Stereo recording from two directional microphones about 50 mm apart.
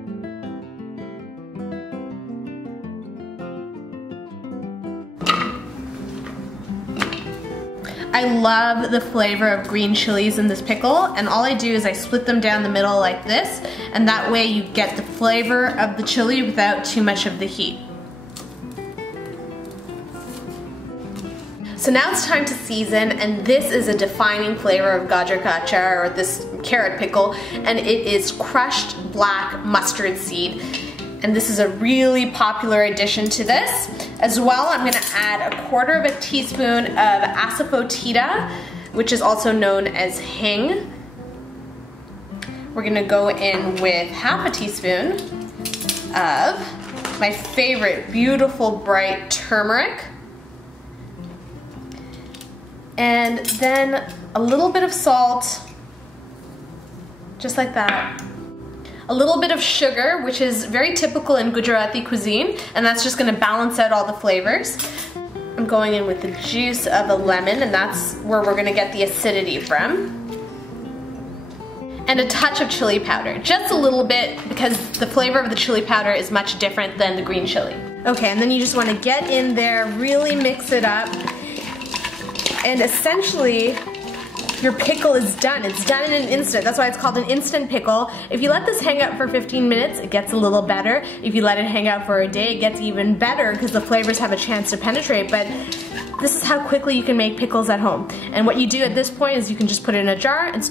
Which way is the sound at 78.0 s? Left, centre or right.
Left.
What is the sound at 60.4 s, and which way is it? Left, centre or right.
A woman's voice, centre.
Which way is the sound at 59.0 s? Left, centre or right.
Centre.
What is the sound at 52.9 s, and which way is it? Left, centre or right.
A woman's voice, centre.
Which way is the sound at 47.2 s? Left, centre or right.
Centre.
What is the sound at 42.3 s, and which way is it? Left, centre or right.
Speech, centre.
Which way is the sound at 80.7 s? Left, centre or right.
Left.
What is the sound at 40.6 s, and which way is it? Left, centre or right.
A woman's voice, centre.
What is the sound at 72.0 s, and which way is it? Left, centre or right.
A woman's voice, centre.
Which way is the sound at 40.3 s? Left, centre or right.
Centre.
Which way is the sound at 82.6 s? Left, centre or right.
Left.